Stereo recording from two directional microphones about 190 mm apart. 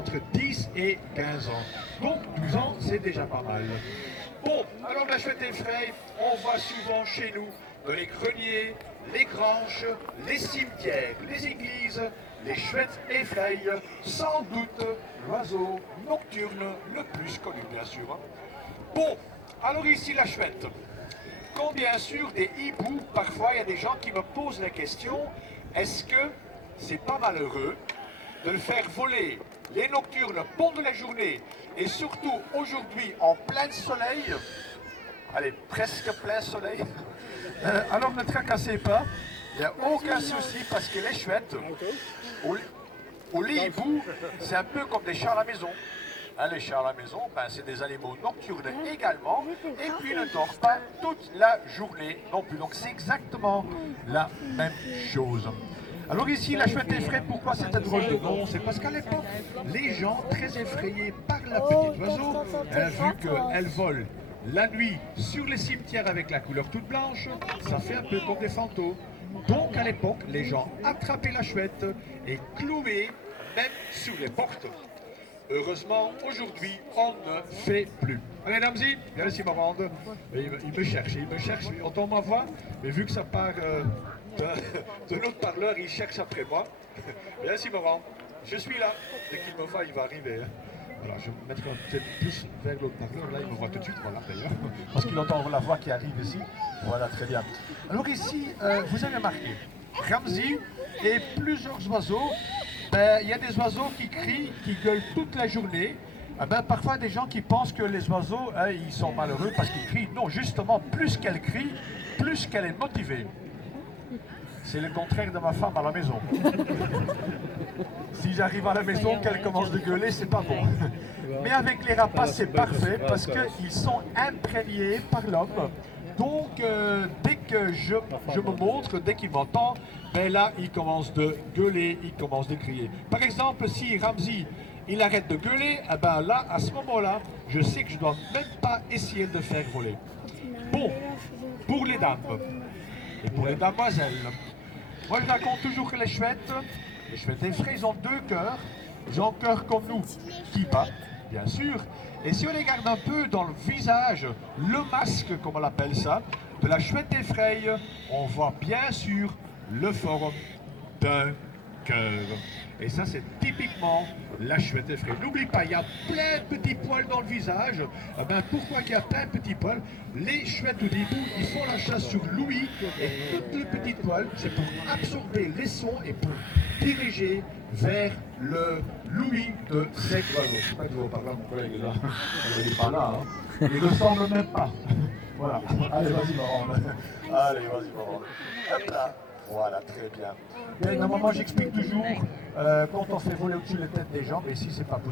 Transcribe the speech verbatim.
dix et quinze ans. Donc douze ans, c'est déjà pas mal. Bon, alors la chouette effraie, on voit souvent chez nous dans les greniers, les granges, les cimetières, les églises, les chouettes effraient, sans doute l'oiseau nocturne le plus connu, bien sûr. Bon, alors ici la chouette. Quand bien sûr des hiboux, parfois il y a des gens qui me posent la question, est-ce que c'est pas malheureux de le faire voler les nocturnes pendant la journée et surtout aujourd'hui en plein soleil, allez, presque plein soleil, euh, alors ne tracassez pas, il n'y a aucun souci parce que les chouettes, ou, ou les hiboux, c'est un peu comme des chats à la maison. Hein, les chats à la maison, ben, c'est des animaux nocturnes également, et puis ne dorment pas toute la journée non plus. Donc c'est exactement la même chose. Alors ici, la chouette effraie, pourquoi c'est un drôle de nom? C'est parce qu'à l'époque, les gens très effrayés par la petite oiseau, hein, vu qu'elle vole la nuit sur les cimetières avec la couleur toute blanche, ça fait un peu comme des fantômes. Donc à l'époque, les gens attrapaient la chouette et clouaient même sous les portes. Heureusement, aujourd'hui, on ne fait plus. Allez, Namzi, viens ici, ma bande. Il, il me cherche, il me cherche, il entend ma voix, mais vu que ça part euh, de notre parleur, il cherche après moi. Viens ici, ma bande. Je suis là. Dès qu'il me voit, il va arriver. Hein. Voilà, je vais me mettre peut-être plus vers l'autre parleur. Là, il me voit tout de suite, voilà, d'ailleurs. Parce qu'il entend la voix qui arrive ici. Voilà, très bien. Alors ici, euh, vous avez remarqué, Ramzi et plusieurs oiseaux. Ben, il y a des oiseaux qui crient, qui gueulent toute la journée. Eh ben, parfois, des gens qui pensent que les oiseaux, hein, ils sont malheureux parce qu'ils crient. Non, justement, plus qu'elle crie, plus qu'elle est motivée. C'est le contraire de ma femme à la maison. Si j'arrive à la maison, qu'elle commence de gueuler, c'est pas bon. Mais avec les rapaces, c'est parfait parce qu'ils sont imprégnés par l'homme. Donc, euh, dès que je, je me montre, dès qu'il m'entend, ben là, il commence de gueuler, il commence de crier. Par exemple, si Ramzi, il arrête de gueuler, eh ben là, à ce moment-là, je sais que je ne dois même pas essayer de le faire voler. Bon, pour les dames et pour les damoiselles, moi je raconte toujours que les chouettes, les chouettes effraies, ils ont deux cœurs. Ils ont un cœur comme nous, qui bat, bien sûr. Et si on regarde un peu dans le visage, le masque, comme on l'appelle ça, de la chouette effraie, on voit bien sûr le forme d'un cœur. Et ça, c'est typiquement la chouette effraie. N'oublie pas, il y a plein de petits poils dans le visage. Eh ben, pourquoi il y a plein de petits poils? Les chouettes ou des hiboux, ils font la chasse sur l'ouïe. Et toutes les petites poils, c'est pour absorber les sons et pour diriger vers le l'ouïe de cet oiseau. Je sais pas que vous parlez à mon collègue là. Il n'est pas là. Hein. Il ne ressemble même pas. Voilà. Allez, vas-y, Marande. Allez, vas-y, Marande. Hop là. Voilà, très bien. Et normalement, j'explique toujours, euh, quand on fait voler au-dessus les têtes des gens, mais ici, c'est pas possible.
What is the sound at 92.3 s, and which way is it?
Speech, 55° left (ahead or behind).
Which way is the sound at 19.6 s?
35° left (ahead or behind).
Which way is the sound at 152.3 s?
25° left (ahead or behind).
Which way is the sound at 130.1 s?
30° left (ahead or behind).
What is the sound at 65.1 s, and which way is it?
A man's voice, 55° left (ahead or behind).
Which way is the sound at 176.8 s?
55° left (ahead or behind).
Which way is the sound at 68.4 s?
55° left (ahead or behind).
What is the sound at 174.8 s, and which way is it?
Speech, 55° left (ahead or behind).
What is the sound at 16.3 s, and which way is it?
Speech, 35° left (ahead or behind).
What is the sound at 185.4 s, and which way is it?
A man's voice, 5° left (ahead or behind).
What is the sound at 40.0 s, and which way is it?
Speech, 5° left (ahead or behind).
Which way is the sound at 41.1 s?
5° left (ahead or behind).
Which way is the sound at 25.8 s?
35° left (ahead or behind).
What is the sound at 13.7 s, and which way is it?
Speech, 35° left (ahead or behind).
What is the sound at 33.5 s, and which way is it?
Speech, 20° left (ahead or behind).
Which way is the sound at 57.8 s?
45° left (ahead or behind).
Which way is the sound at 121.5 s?
15° left (ahead or behind).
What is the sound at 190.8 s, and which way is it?
A man's voice, 20° left (ahead or behind).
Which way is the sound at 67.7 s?
55° left (ahead or behind).